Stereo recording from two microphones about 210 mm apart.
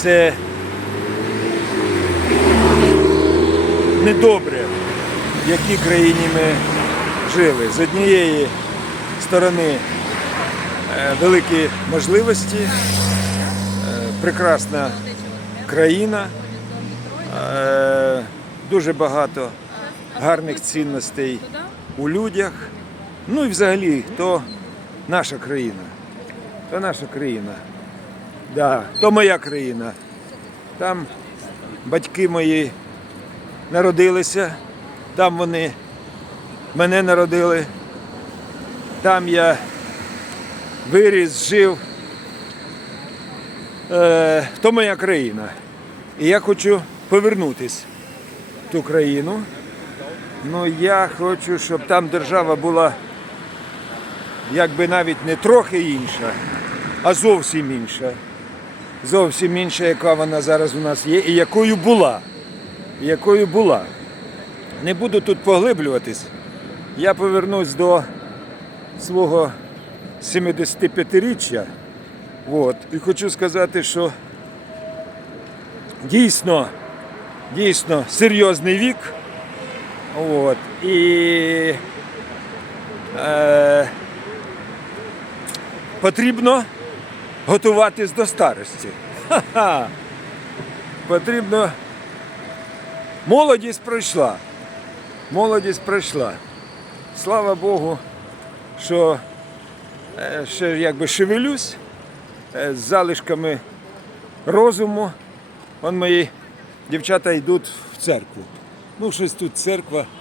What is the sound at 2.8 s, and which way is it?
Music, 10° right (ahead or behind).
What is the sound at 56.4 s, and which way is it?
Vehicle, 45° right (ahead or behind).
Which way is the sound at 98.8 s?
5° right (ahead or behind).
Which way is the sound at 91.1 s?
5° right (ahead or behind).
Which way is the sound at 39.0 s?
5° left (ahead or behind).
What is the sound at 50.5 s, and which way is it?
A man's voice, 15° right (ahead or behind).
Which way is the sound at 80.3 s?
10° right (ahead or behind).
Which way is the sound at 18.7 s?
Centre (ahead or behind).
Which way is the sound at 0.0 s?
5° right (ahead or behind).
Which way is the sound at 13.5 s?
25° right (ahead or behind).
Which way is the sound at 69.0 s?
15° right (ahead or behind).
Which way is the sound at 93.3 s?
Centre (ahead or behind).